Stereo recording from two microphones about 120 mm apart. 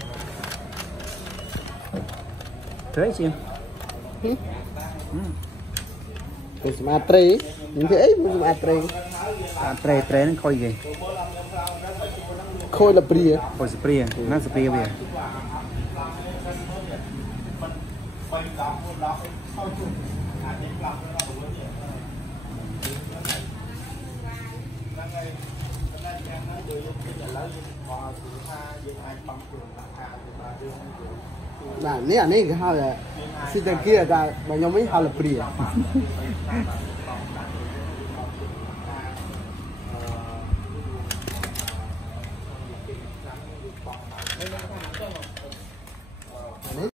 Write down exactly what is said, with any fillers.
Đấy chị. Ừ. Tôi sẽ ăn tre, những thế ấy muốn ăn tre. Ăn tre tre nó khôi gì? Khôi là bria. Khôi là bria, nó là bria vậy. Nah, ini aneh ke hal ya. Si tengki ada banyak macam hal pria.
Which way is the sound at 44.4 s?
5° left (ahead or behind).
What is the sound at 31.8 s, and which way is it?
Speech, 30° right (ahead or behind).